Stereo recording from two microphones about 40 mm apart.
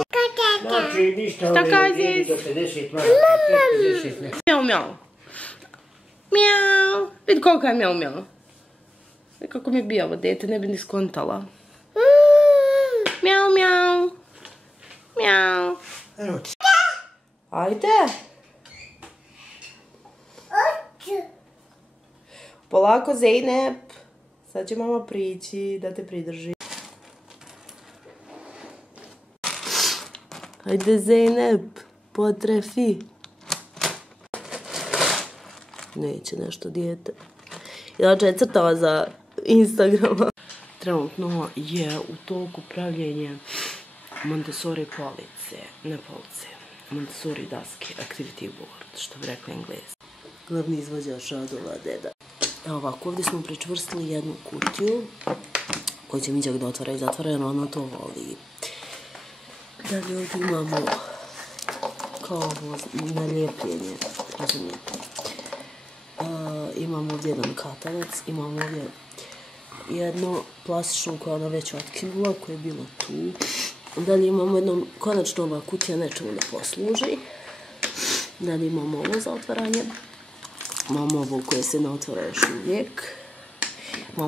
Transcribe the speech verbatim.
Такая здесь. Мяу-мяу. Мяу. Vidi kolika je мяу-мяu. Kako mi je bijelo dete, ne bi ni skontala. Мяу-мяу. Мяу. Ajde. Polako, Zeynep. Sad će mama prići da te pridrži. Ajde, Zeynep, potrefi. Neće nešto dijete. Inače je crtava za Instagrama. Trenutno je u toku pravljenje Montessori police, ne police, Montessori daske, activity board, što bi rekla Englez. Glavni izvođač radova, deda. Evo ovako, ovdje smo pričvrstili jednu kutiju koju će Miđak da otvara i zatvara, jer ona to voli. Dalje ovdje imamo kao ovo nalijepljenje, razumijete. Uh, imamo ovdje jedan katanac, imamo ovdje jedno plastično koje ona već otkinula, koje je bilo tu. Dalje imamo jedno, konačno ova kutija nečemu da posluži. Dalje imamo ovo za otvaranje. Imamo ovo koje se ne otvara još uvijek. Imamo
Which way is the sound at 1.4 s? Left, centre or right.
Left.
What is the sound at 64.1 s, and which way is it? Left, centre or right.
Typewriter, centre.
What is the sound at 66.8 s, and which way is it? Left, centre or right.
Speech, centre.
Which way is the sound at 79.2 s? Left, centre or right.
Centre.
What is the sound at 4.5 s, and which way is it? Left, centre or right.
Speech, left.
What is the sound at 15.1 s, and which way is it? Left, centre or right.
Speech, left.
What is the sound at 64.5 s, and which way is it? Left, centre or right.
Speech, centre.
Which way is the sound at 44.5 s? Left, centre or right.
Centre.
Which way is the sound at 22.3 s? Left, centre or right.
Centre.